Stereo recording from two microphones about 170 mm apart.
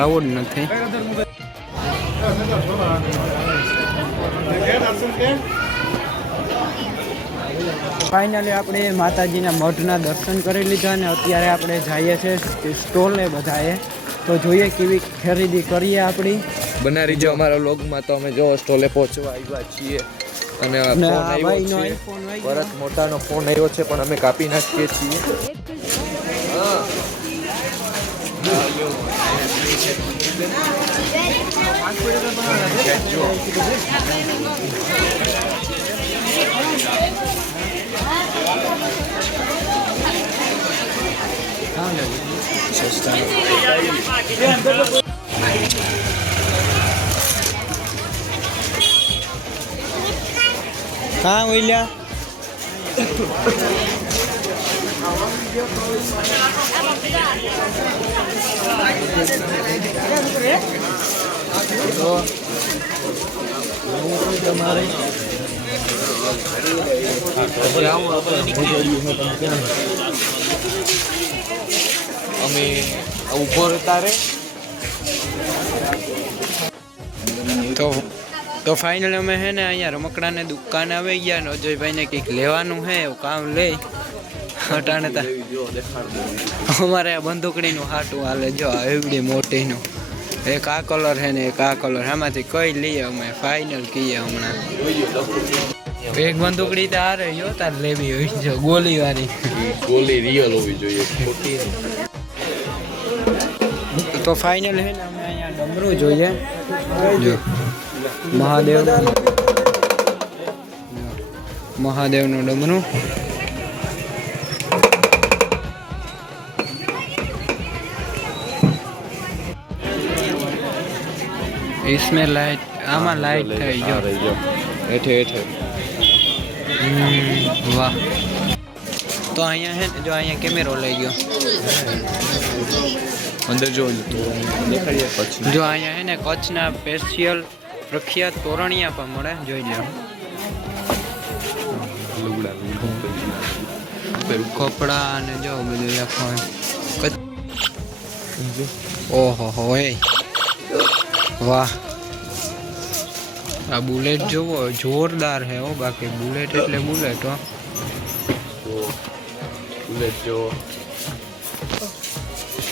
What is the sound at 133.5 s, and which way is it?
Speech, 35° left (ahead or behind).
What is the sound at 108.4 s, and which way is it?
Speech, 5° left (ahead or behind).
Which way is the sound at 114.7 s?
10° left (ahead or behind).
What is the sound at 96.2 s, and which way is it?
Speech, 10° left (ahead or behind).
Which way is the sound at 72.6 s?
50° left (ahead or behind).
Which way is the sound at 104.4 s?
30° left (ahead or behind).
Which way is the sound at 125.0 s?
25° right (ahead or behind).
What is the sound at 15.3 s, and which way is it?
Speech, 10° left (ahead or behind).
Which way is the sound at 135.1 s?
Centre (ahead or behind).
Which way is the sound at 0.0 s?
Centre (ahead or behind).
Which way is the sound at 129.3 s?
10° left (ahead or behind).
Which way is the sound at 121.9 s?
5° left (ahead or behind).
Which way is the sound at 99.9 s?
65° left (ahead or behind).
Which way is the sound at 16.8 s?
65° left (ahead or behind).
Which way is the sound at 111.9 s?
Centre (ahead or behind).